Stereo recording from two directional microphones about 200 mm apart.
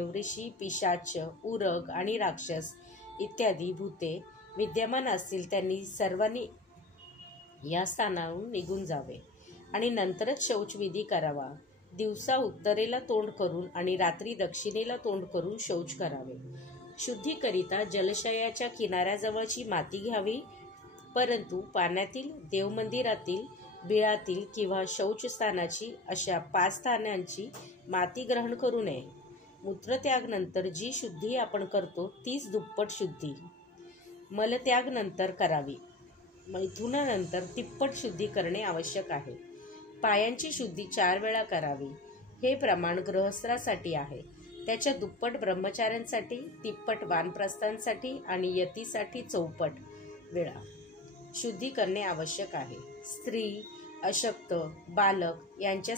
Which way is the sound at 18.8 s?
40° left (ahead or behind).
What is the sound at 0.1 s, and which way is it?
Speech, 40° left (ahead or behind).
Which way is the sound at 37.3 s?
40° left (ahead or behind).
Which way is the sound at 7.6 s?
40° left (ahead or behind).